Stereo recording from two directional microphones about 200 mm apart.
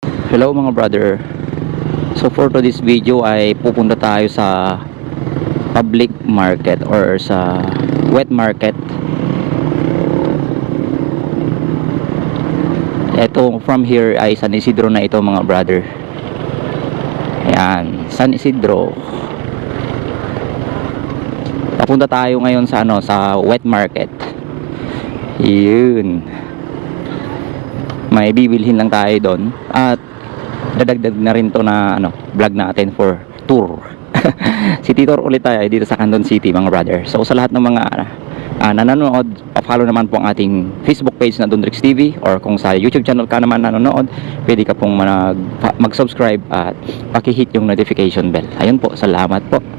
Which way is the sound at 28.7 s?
15° right (ahead or behind).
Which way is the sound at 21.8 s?
15° right (ahead or behind).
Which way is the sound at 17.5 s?
15° right (ahead or behind).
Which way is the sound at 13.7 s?
15° right (ahead or behind).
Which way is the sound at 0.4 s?
25° right (ahead or behind).